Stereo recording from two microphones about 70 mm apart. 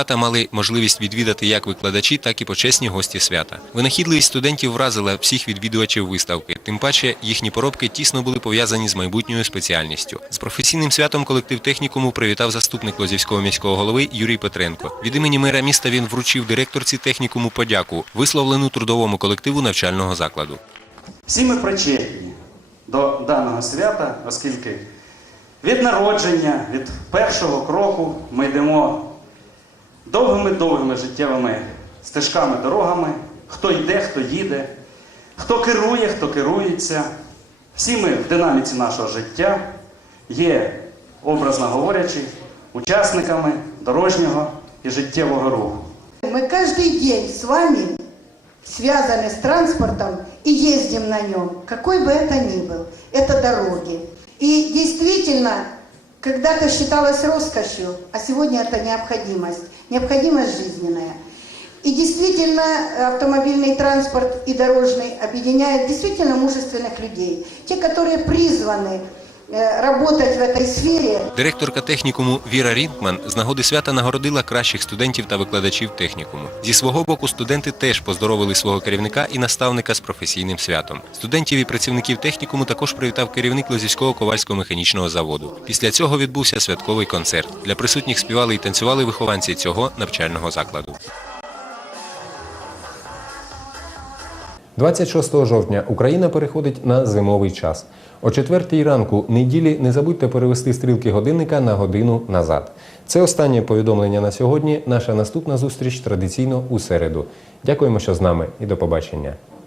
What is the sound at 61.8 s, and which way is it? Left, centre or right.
Speech, right.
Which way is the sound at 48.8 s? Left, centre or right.
Right.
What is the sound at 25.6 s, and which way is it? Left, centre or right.
A man's voice, right.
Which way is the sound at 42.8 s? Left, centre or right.
Right.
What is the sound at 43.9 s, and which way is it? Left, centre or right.
Speech, right.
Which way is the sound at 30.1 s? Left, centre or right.
Right.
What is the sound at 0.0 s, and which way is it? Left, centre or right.
Speech, centre.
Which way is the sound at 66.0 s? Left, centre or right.
Right.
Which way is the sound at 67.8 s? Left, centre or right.
Right.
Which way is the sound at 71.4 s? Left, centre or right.
Centre.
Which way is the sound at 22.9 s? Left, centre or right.
Right.